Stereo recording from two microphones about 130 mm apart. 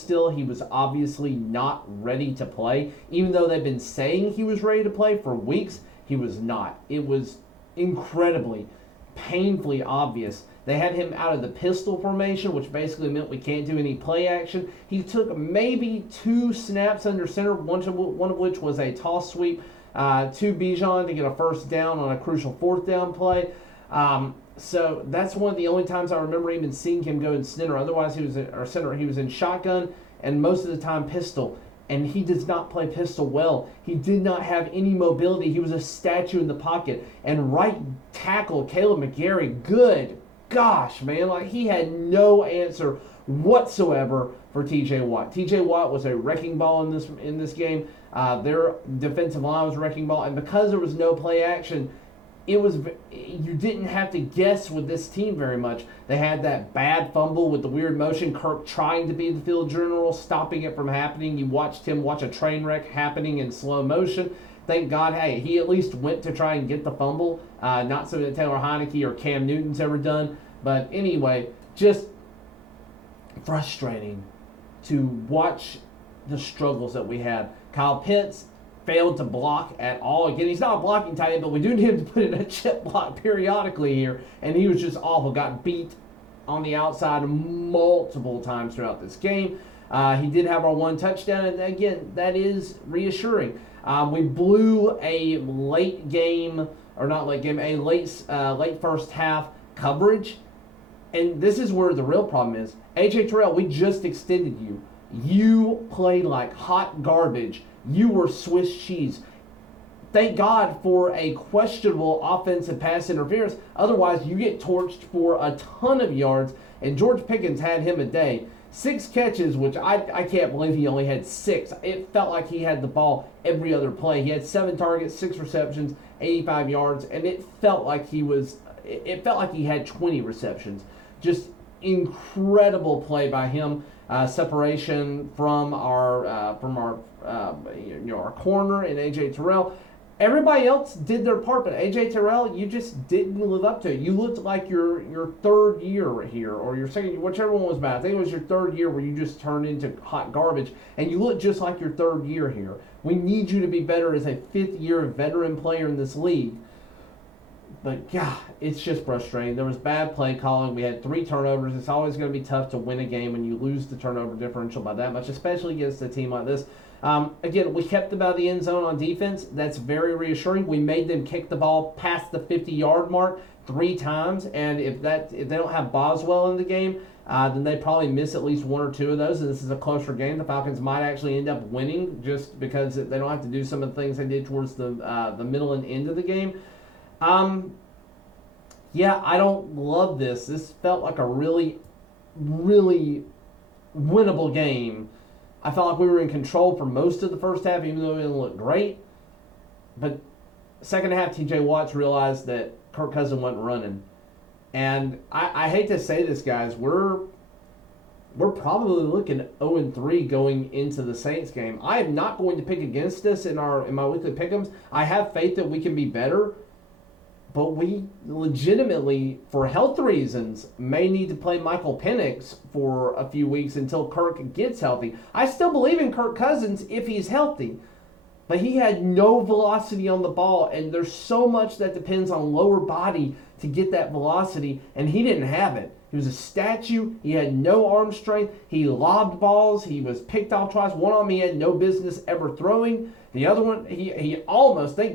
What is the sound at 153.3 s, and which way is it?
Speech, 50° left (ahead or behind).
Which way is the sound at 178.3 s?
50° left (ahead or behind).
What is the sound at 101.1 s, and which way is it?
Speech, 50° left (ahead or behind).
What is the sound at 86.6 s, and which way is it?
Speech, 45° left (ahead or behind).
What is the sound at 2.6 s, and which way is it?
Speech, 50° left (ahead or behind).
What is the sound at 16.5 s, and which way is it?
Speech, 50° left (ahead or behind).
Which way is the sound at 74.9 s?
45° left (ahead or behind).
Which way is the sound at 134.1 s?
50° left (ahead or behind).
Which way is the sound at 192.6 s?
45° left (ahead or behind).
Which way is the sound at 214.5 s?
50° left (ahead or behind).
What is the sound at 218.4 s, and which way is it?
Speech, 55° left (ahead or behind).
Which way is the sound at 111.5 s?
50° left (ahead or behind).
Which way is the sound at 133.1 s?
45° left (ahead or behind).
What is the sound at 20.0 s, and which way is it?
Speech, 45° left (ahead or behind).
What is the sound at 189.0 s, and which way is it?
Speech, 50° left (ahead or behind).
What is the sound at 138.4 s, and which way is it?
Speech, 50° left (ahead or behind).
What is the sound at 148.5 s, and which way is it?
Speech, 50° left (ahead or behind).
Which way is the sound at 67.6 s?
50° left (ahead or behind).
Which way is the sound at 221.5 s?
50° left (ahead or behind).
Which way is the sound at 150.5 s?
50° left (ahead or behind).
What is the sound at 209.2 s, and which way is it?
Speech, 50° left (ahead or behind).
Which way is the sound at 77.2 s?
50° left (ahead or behind).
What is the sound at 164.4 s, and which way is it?
Speech, 45° left (ahead or behind).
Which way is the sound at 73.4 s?
50° left (ahead or behind).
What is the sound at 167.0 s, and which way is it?
Speech, 50° left (ahead or behind).